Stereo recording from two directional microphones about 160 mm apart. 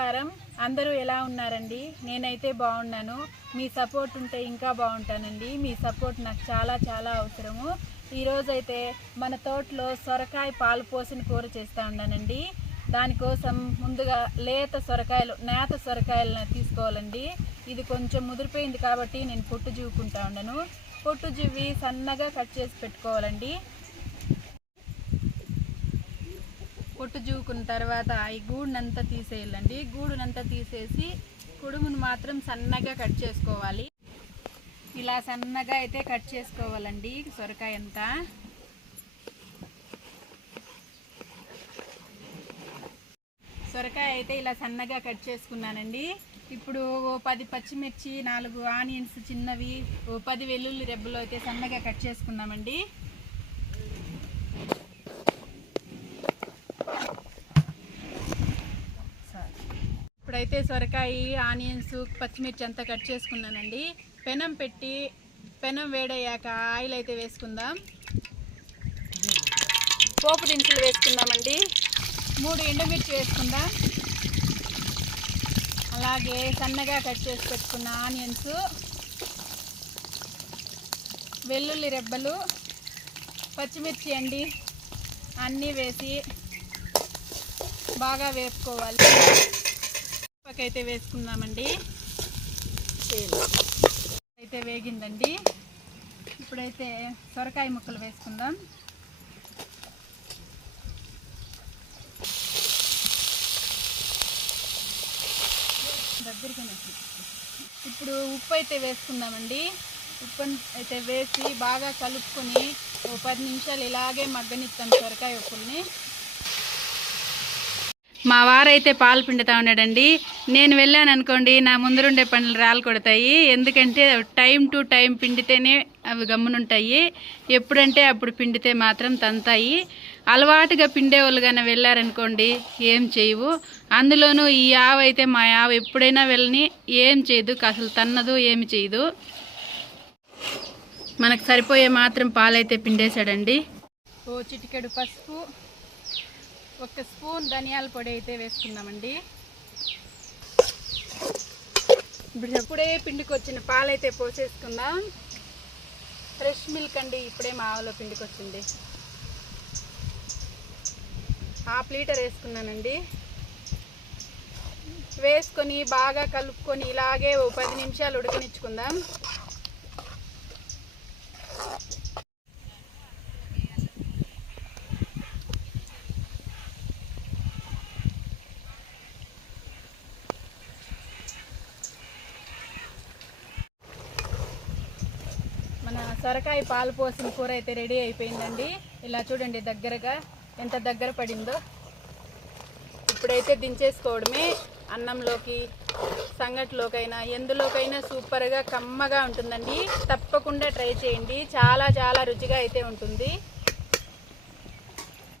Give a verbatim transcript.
అందరూ ఎలా ఉన్నారండి? నేనైతే బాగున్నాను. మీ సపోర్ట్ ఉంటే ఇంకా బాగుంటానండి. మీ సపోర్ట్ నాకు చాలా చాలా అవసరము. ఈరోజైతే మన తోటలో సొరకాయ పాలు పోసిన కూర చేస్తూ ఉన్నానండి. దానికోసం ముందుగా లేత సొరకాయలు నేత సొరకాయలను తీసుకోవాలండి. ఇది కొంచెం ముదిరిపోయింది కాబట్టి నేను పొట్టు జీవుకుంటా ఉన్నాను. పొట్టు జీవి సన్నగా కట్ చేసి పెట్టుకోవాలండి. పొట్టు జీవుకున్న తర్వాత ఈ గూడునంతా తీసేయాలండి. గూడునంతా తీసేసి కుడుమును మాత్రం సన్నగా కట్ చేసుకోవాలి. ఇలా సన్నగా అయితే కట్ చేసుకోవాలండి సొరకాయ అంతా. సొరకాయ అయితే ఇలా సన్నగా కట్ చేసుకున్నానండి. ఇప్పుడు పది పచ్చిమిర్చి, నాలుగు ఆనియన్స్ చిన్నవి, పది వెల్లుల్లి రెబ్బలు అయితే సన్నగా కట్ చేసుకున్నామండి. ఇప్పుడైతే సొరకాయ, ఆనియన్స్, పచ్చిమిర్చి అంతా కట్ చేసుకున్నానండి. పెనం పెట్టి పెనం వేడయ్యాక ఆయిల్ అయితే వేసుకుందాం. పోపు దినుసులు వేసుకుందామండి. మూడు ఎండుమిర్చి వేసుకుందాం. అలాగే సన్నగా కట్ చేసి పెట్టుకున్న ఆనియన్స్, వెల్లుల్లి రెబ్బలు, పచ్చిమిర్చి అండి అన్నీ వేసి బాగా వేపుకోవాలి. అయితే వేసుకుందామండి. అయితే వేగిందండి. ఇప్పుడైతే సొరకాయ ముక్కలు వేసుకుందాం. దగ్గరికి ఇప్పుడు ఉప్పు అయితే వేసుకుందామండి. ఉప్పు అయితే వేసి బాగా కలుపుకొని ఓ పది నిమిషాలు ఇలాగే మగ్గనిస్తాం సొరకాయ ఉప్పుల్ని. మా వారైతే పాలు పిండుతూ ఉన్నాడండి. నేను వెళ్ళాను అనుకోండి నా ముందరుండే పనులు రాలు కొడతాయి. ఎందుకంటే టైం టు టైం పిండితేనే అవి గమ్మునుంటాయి. ఎప్పుడంటే అప్పుడు పిండితే మాత్రం తంతాయి. అలవాటుగా పిండేవాళ్ళు కానీ వెళ్ళారనుకోండి ఏం చేయవు. అందులోనూ ఈ ఆవు అయితే మా ఆవు ఎప్పుడైనా వెళ్ళని ఏం చేయదు, అసలు తన్నదు, ఏమి చేయదు. మనకు సరిపోయే మాత్రం పాలైతే పిండేశాడండి. ఓ చిటికెడు పసుపు, ఒక స్పూన్ ధనియాల పొడి అయితే వేసుకుందామండి. ఇప్పుడు ఇప్పుడే పిండికి వచ్చిన పాలైతే పోసేసుకుందాం. ఫ్రెష్ మిల్క్ అండి, ఇప్పుడే మా ఆవులో పిండికి వచ్చింది. హాఫ్ లీటర్ వేసుకున్నానండి. వేసుకొని బాగా కలుపుకొని ఇలాగే ఓ పది నిమిషాలు ఉడకనిచ్చుకుందాం. సొరకాయ పాలు పోసిన కూర అయితే రెడీ అయిపోయిందండి. ఇలా చూడండి దగ్గరగా ఎంత దగ్గర పడిందో. ఇప్పుడైతే దించేసుకోవడమే. అన్నంలోకి, సంగటిలోకైనా, ఎందులోకైనా సూపర్గా కమ్మగా ఉంటుందండి. తప్పకుండా ట్రై చేయండి. చాలా చాలా రుచిగా అయితే ఉంటుంది.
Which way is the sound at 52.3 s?
40° left (ahead or behind).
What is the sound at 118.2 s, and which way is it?
Speech, 5° left (ahead or behind).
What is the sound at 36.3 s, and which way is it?
Speech, 35° left (ahead or behind).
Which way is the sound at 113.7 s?
35° left (ahead or behind).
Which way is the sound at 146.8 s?
20° left (ahead or behind).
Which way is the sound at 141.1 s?
Centre (ahead or behind).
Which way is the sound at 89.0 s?
65° left (ahead or behind).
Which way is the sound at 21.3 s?
40° left (ahead or behind).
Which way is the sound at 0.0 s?
40° left (ahead or behind).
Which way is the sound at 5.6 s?
35° left (ahead or behind).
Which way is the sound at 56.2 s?
20° left (ahead or behind).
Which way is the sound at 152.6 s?
35° left (ahead or behind).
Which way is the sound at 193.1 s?
25° left (ahead or behind).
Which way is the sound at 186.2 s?
35° left (ahead or behind).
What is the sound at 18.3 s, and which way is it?
Speech, 40° left (ahead or behind).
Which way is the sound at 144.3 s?
20° left (ahead or behind).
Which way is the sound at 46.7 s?
35° left (ahead or behind).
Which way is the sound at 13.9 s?
35° left (ahead or behind).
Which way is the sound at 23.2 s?
40° left (ahead or behind).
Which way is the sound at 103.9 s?
30° left (ahead or behind).